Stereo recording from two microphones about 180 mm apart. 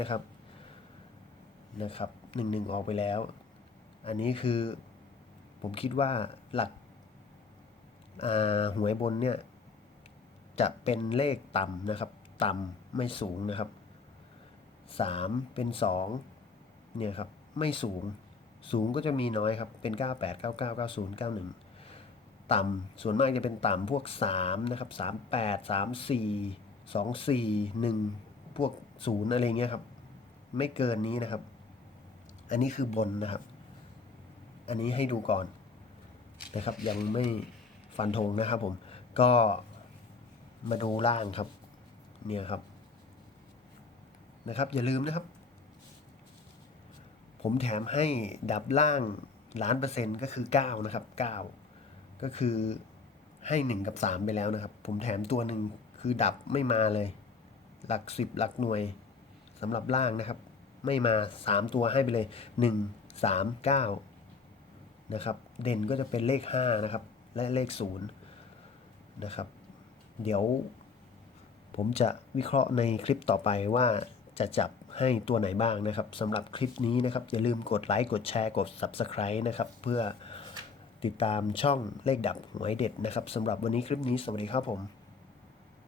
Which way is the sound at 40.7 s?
30° left (ahead or behind).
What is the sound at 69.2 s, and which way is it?
Speech, 35° left (ahead or behind).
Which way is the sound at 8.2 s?
35° left (ahead or behind).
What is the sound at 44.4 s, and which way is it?
Speech, 35° left (ahead or behind).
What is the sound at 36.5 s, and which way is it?
Speech, 35° left (ahead or behind).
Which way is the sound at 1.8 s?
30° left (ahead or behind).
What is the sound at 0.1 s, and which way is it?
Speech, 30° left (ahead or behind).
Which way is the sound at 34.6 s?
30° left (ahead or behind).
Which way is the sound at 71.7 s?
35° left (ahead or behind).